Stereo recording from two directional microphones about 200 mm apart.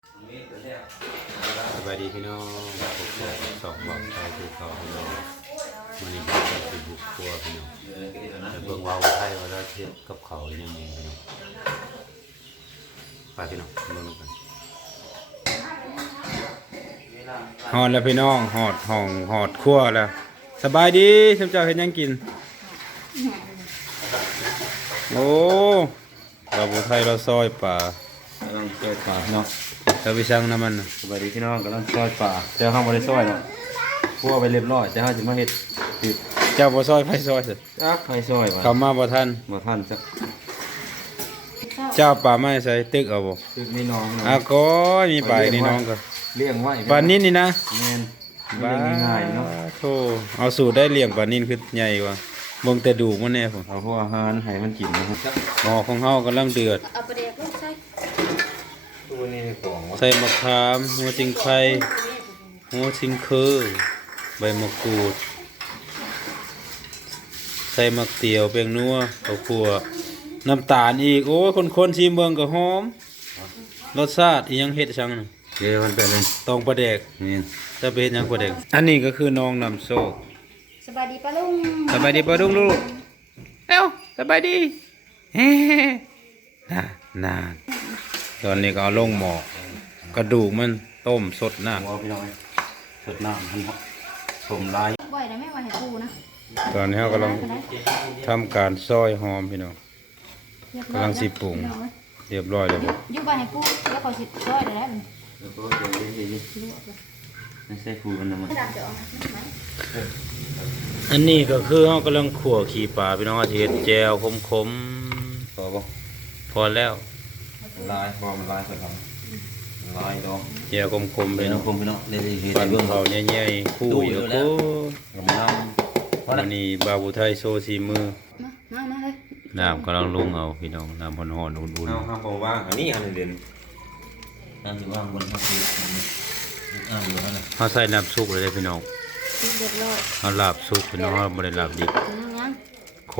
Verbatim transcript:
สบายดีพี่น้องผมบอกสองบอกใครคือเขาพี่น้องมันนี่บอกใครคือบุกตัวพี่น้องแต่เบื้องว่าไทยว่าเราเทียบกับเขาอย่างนี้พี่น้องไปพี่น้องลงกันหอดแล้วพี่น้องหอดห้องหอดขั้วแล้วสบายดีท่านเจ้าเห็นยังกินโอ้เราบุไทยเราซอยป่ากำลังซอยป่าเนาะเราไปช่างน้ำมันสบายดีพี่น้องกำลังซอยป่าเจ้าห้องบริซอยเนาะขั้วไปเรียบร้อยเจ้าห้องจะมาเห็ดเจ้าบ่ซอยไฟซอยสิอ่ะไฟซอยเขามาบ่ทันบ่ทันสักเจ้าป่าไม้ใส่ตึกเอาบ่ตึกนี่น้องอ่ะก็มีป่านี่น้องก็เลี้ยงไว้ป่านินนี่นะแม่นเลี้ยงง่ายเนาะโธ่เอาสูตรได้เลี้ยงป่านินคือใหญ่กว่าเบิ่งแต่ดูมันแน่ผมเอาพวกอาหารให้มันกินนะครับหม้อของเฮากำลังเดือดเอาไปเด็กลูกใส่ตัวนี้ของใส่มะขามหัวชิงไข่หัวชิงเคอใบมะกรูดใส่มะเตียวเปียงนัวข้าวคั่วน้ำตาลอีกโอ้ยคนๆชิมเบิ่งก็หอมรสชาติอีหยังเฮ็ดจังเด้มันเป็นตองปลาแดกนี่จะไปเฮ็ดหยังปลาแดกอันนี้ก็คือน้องนำโชคสบายดีป้าลุงสบายดีป้าลุงลูกเอ้าสบายดีเฮ้น่าน่าตอนนี้ก็เอาลงหม้อกระดูกมันต้มสดน้ำสดน้ำมันต้มลายบ่อยนะแม่ว่าให้กูนะตอนนี้เรากำลังทำการซอยหอมพี่น้องกำลังสิปรุงเรียบร้อยเลยบ่อยู่บ่ให้กูแล้วเขาสิซอยได้แล้วแล้วก็เดี๋ยวนี้ไม่ใช่ฟูมันนะมันอันนี้ก็คือเรากำลังขั่วขี้ปลาพี่น้องเห็ดแจวคมๆพอป่ะพอแล้วลายพอมันลายสักคำลายดองแจวคมๆพี่น้องคมพี่น้องในเห็ดเบื้องเขาใหญ่ๆคู่อยู่ก็กำลังอันนี้บาบูไทยโซซีมือมามาเลยน้ำกำลังลงเอาพี่น้องน้ำห่อนๆอุ่นๆเอาข้าวโพดว่างอันนี้อันเด่นน้ำที่ว่างบนข้าวโพดอ่าอยู่นั่นแหละเขาใส่น้ำซุปเลยพี่น้องเอาลาบซุปพี่น้องเอาไม่ได้ลาบดิบ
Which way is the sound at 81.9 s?
Centre (ahead or behind).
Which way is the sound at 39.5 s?
35° right (ahead or behind).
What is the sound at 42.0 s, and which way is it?
Speech, centre (ahead or behind).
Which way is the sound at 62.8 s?
Centre (ahead or behind).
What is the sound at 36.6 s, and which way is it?
Speech, centre (ahead or behind).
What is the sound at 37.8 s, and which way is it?
Speech, 30° right (ahead or behind).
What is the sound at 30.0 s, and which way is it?
Speech, centre (ahead or behind).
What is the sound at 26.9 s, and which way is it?
Speech, centre (ahead or behind).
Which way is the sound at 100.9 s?
Centre (ahead or behind).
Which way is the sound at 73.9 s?
Centre (ahead or behind).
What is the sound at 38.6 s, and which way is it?
Speech, centre (ahead or behind).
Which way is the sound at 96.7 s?
Centre (ahead or behind).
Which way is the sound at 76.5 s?
Centre (ahead or behind).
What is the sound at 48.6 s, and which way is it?
Speech, 5° right (ahead or behind).